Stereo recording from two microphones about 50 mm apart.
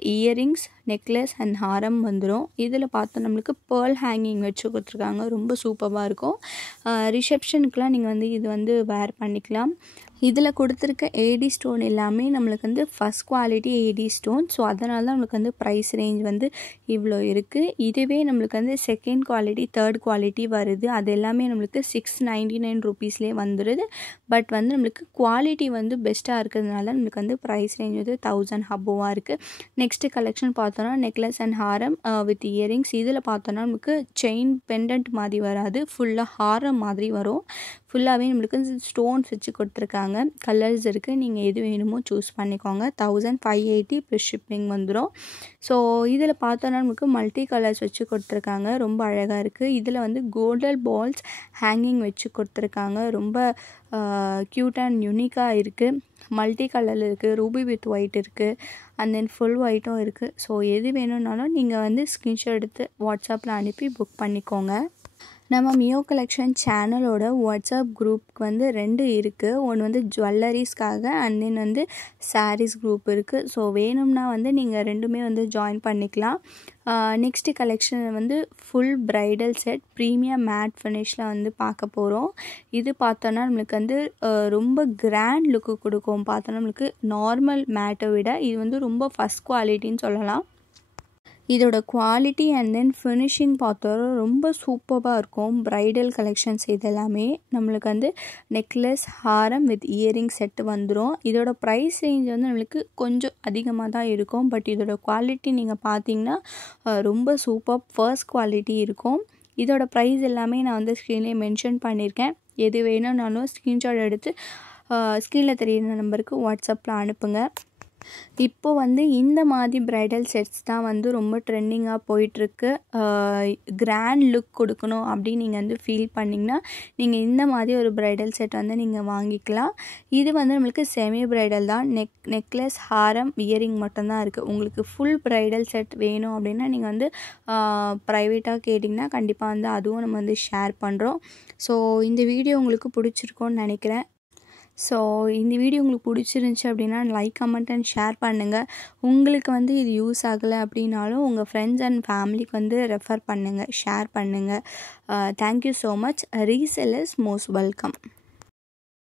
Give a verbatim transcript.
Earrings, necklace and ஹாரம் வந்துடும். இதில் பார்த்தோம் நம்மளுக்கு பேர்ல் ஹேங்கிங் வச்சு கொடுத்துருக்காங்க. ரொம்ப சூப்பராக இருக்கும். ரிசப்ஷனுக்குலாம் நீங்கள் வந்து இது வந்து வேர் பண்ணிக்கலாம். இதில் கொடுத்துருக்க ஏடி ஸ்டோன் எல்லாமே நம்மளுக்கு வந்து ஃபஸ்ட் குவாலிட்டி ஏடி ஸ்டோன். ஸோ அதனால தான் நம்மளுக்கு வந்து ப்ரைஸ் ரேஞ்ச் வந்து இவ்வளோ இருக்குது. இதுவே நம்மளுக்கு வந்து செகண்ட் குவாலிட்டி தேர்ட் குவாலிட்டி வருது. அது எல்லாமே நம்மளுக்கு சிக்ஸ் நைன்டி நைன் ருபீஸ்லேயே வந்துடுது. பட் வந்து நம்மளுக்கு குவாலிட்டி வந்து பெஸ்ட்டாக இருக்கிறதுனால நம்மளுக்கு வந்து ப்ரைஸ் ரேஞ்ச் வந்து தௌசண்ட் ஹப்போவாக இருக்குது. நெக்ஸ்ட்டு கலெக்ஷன் பார்த்தோன்னா necklace and Haram with earrings. இதில் பார்த்தோன்னா நமக்கு செயின் பெண்டன்ட் மாதிரி வராது, ஃபுல்லாக ஹாரம் மாதிரி வரும். ஃபுல்லாகவே நம்மளுக்கு ஸ்டோன்ஸ் வச்சு கொடுத்துருக்காங்க. கலர்ஸ் இருக்குது, நீங்கள் எது வேணுமோ சூஸ் பண்ணிக்கோங்க. Thousand five eighty plus shipping வந்துடும். ஸோ இதில் பார்த்தோன்னா நமக்கு மல்டி கலர்ஸ் வச்சு கொடுத்துருக்காங்க. ரொம்ப அழகாக இருக்குது. இதில் வந்து கோல்டன் பால்ஸ் ஹேங்கிங் வச்சு கொடுத்துருக்காங்க. ரொம்ப க்யூட் அண்ட் யூனிக்காக இருக்குது. மல்டி கலரில் இருக்குது, ரூபி வித் ஒயிட் இருக்குது, அண்ட் தென் ஃபுல் ஒயிட்டும் இருக்குது. ஸோ எது வேணும்னாலும் நீங்கள் வந்து ஸ்க்ரீன்ஷாட் எடுத்து வாட்ஸ்அப்பில் அனுப்பி புக் பண்ணிக்கோங்க. நம்ம மியோ கலெக்ஷன் சேனலோட வாட்ஸ்அப் குரூப்புக்கு வந்து ரெண்டு இருக்குது. ஒன்று வந்து ஜுவல்லரிஸ்க்காக அண்ட் தென் வந்து சாரீஸ் குரூப் இருக்குது. ஸோ வேணும்னா வந்து நீங்கள் ரெண்டுமே வந்து ஜாயின் பண்ணிக்கலாம். நெக்ஸ்ட்டு கலெக்ஷன் வந்து full bridal set premium mat ஃபினிஷில் வந்து பார்க்க போகிறோம். இது பார்த்தோன்னா நம்மளுக்கு வந்து ரொம்ப கிராண்ட் லுக்கு கொடுக்கும். பார்த்தோன்னா நம்மளுக்கு நார்மல் மேட்டை விட இது வந்து ரொம்ப ஃபஸ்ட் குவாலிட்டின்னு சொல்லலாம். இதோட குவாலிட்டி அண்ட் தென் ஃபினிஷிங் பார்த்தோம் ரொம்ப சூப்பராக இருக்கும். ப்ரைடல் கலெக்ஷன்ஸ் இது எல்லாமே நம்மளுக்கு வந்து necklace, Haram with earring set வந்துடும். இதோட ப்ரைஸ் ரேஞ்ச் வந்து நம்மளுக்கு கொஞ்சம் அதிகமாக தான் இருக்கும். பட் இதோட குவாலிட்டி நீங்கள் பார்த்தீங்கன்னா ரொம்ப சூப்பர் ஃபர்ஸ்ட் குவாலிட்டி இருக்கும். இதோட ப்ரைஸ் எல்லாமே நான் வந்து ஸ்க்ரீன்லேயே மென்ஷன் பண்ணியிருக்கேன். எது வேணும்னாலும் ஸ்க்ரீன்ஷாட் எடுத்து ஸ்க்ரீனில் தெரியுற நம்பருக்கு வாட்ஸ்அப்பில் அனுப்புங்க. இப்போ வந்து இந்த மாதிரி ப்ரைடல் செட்ஸ் தான் வந்து ரொம்ப ட்ரெண்டிங்காக போயிட்டுருக்கு. கிராண்ட் லுக் கொடுக்கணும் அப்படின்னு நீங்கள் வந்து ஃபீல் பண்ணிங்கன்னா நீங்கள் இந்த மாதிரி ஒரு ப்ரைடல் செட் வந்து நீங்கள் வாங்கிக்கலாம். இது வந்து நம்மளுக்கு செமி ப்ரைடல் தான். நெக் நெக்லஸ், ஹாரம், இயரிங் மட்டும்தான் இருக்குது. உங்களுக்கு ஃபுல் ப்ரைடல் செட் வேணும் அப்படின்னா நீங்கள் வந்து ப்ரைவேட்டாக கேட்டிங்கன்னா கண்டிப்பாக வந்து அதுவும் நம்ம வந்து ஷேர் பண்ணுறோம். ஸோ இந்த வீடியோ உங்களுக்கு பிடிச்சிருக்கோன்னு நினைக்கிறேன். ஸோ இந்த வீடியோ உங்களுக்கு பிடிச்சிருந்துச்சி அப்படின்னா லைக், கமெண்ட் அண்ட் ஷேர் பண்ணுங்கள். உங்களுக்கு வந்து இது யூஸ் ஆகலை அப்படின்னாலும் உங்கள் ஃப்ரெண்ட்ஸ் அண்ட் ஃபேமிலிக்கு வந்து ரெஃபர் பண்ணுங்கள், ஷேர் பண்ணுங்கள். Thank you so much. Resellers most welcome.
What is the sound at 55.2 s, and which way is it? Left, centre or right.
Speech, left.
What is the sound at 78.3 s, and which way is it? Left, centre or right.
Speech, left.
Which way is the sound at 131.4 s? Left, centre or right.
Left.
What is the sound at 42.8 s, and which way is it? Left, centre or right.
Speech, left.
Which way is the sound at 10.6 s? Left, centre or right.
Left.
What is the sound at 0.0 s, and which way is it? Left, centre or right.
Speech, left.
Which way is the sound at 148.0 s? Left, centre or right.
Left.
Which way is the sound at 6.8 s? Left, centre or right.
Left.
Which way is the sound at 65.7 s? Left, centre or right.
Left.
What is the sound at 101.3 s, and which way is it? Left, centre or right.
A woman's voice, left.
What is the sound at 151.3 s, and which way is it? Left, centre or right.
A woman's voice, left.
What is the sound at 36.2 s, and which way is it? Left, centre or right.
Speech, left.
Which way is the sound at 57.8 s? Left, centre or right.
Left.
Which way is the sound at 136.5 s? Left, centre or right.
Left.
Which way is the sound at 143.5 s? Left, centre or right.
Left.